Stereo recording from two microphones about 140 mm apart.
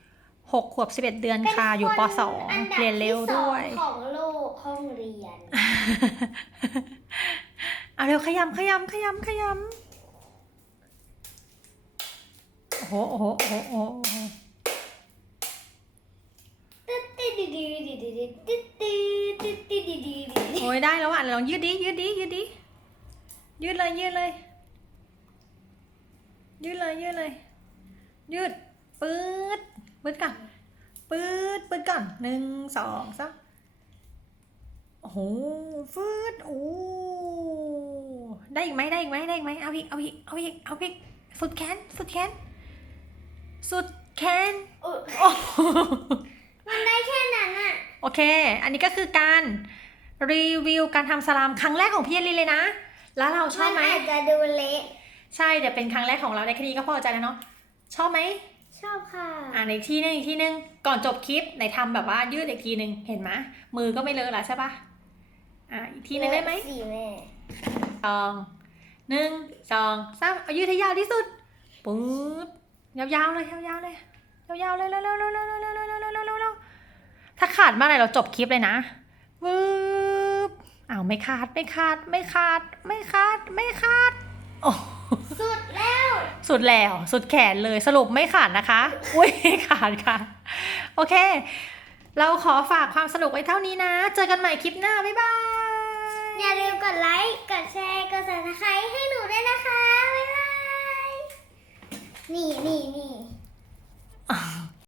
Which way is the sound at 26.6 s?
10° right (ahead or behind).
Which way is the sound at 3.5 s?
Centre (ahead or behind).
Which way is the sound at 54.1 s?
15° left (ahead or behind).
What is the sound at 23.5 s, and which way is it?
A woman's voice, 10° right (ahead or behind).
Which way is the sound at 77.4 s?
5° right (ahead or behind).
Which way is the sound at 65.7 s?
5° right (ahead or behind).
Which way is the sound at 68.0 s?
Centre (ahead or behind).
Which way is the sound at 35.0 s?
20° right (ahead or behind).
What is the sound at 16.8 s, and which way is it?
Child singing, centre (ahead or behind).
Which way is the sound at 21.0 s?
Centre (ahead or behind).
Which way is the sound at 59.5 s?
15° right (ahead or behind).